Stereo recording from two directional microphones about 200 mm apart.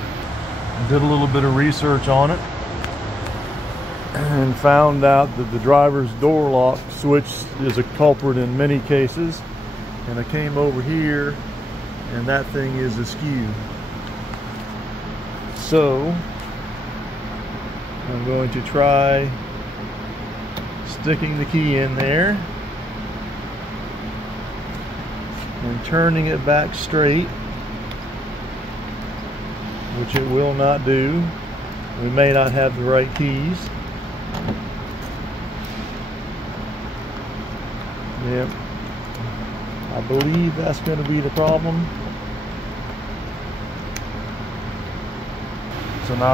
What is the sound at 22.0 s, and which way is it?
Speech, 25° right (ahead or behind).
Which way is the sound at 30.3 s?
30° right (ahead or behind).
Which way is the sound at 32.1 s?
30° right (ahead or behind).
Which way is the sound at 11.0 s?
10° right (ahead or behind).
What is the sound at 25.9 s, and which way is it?
Speech, 20° right (ahead or behind).